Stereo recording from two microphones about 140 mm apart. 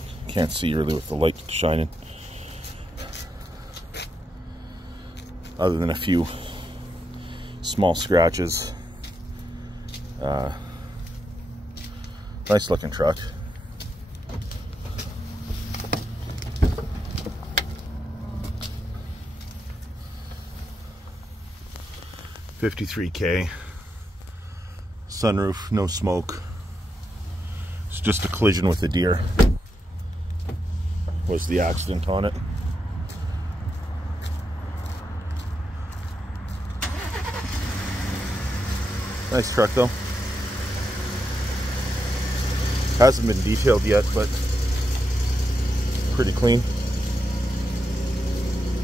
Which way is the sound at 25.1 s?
25° right (ahead or behind).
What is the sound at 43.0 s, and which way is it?
Speech, 25° right (ahead or behind).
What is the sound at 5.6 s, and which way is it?
Speech, 35° right (ahead or behind).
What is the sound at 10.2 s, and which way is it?
Speech, 30° right (ahead or behind).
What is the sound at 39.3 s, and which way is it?
Speech, 20° right (ahead or behind).